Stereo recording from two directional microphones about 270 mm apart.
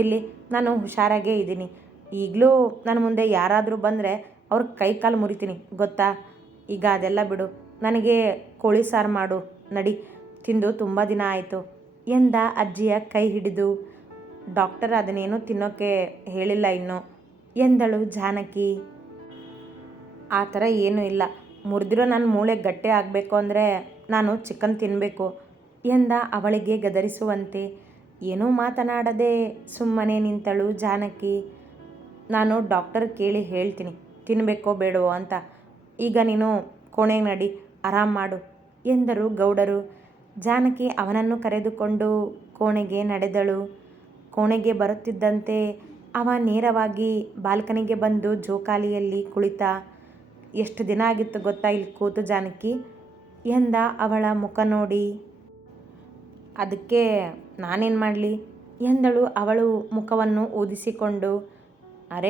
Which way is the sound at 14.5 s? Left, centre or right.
Centre.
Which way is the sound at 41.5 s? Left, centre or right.
Centre.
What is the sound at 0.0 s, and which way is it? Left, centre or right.
A woman's voice, centre.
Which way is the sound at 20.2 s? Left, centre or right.
Centre.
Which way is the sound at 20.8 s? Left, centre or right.
Centre.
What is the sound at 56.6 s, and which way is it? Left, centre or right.
A woman's voice, centre.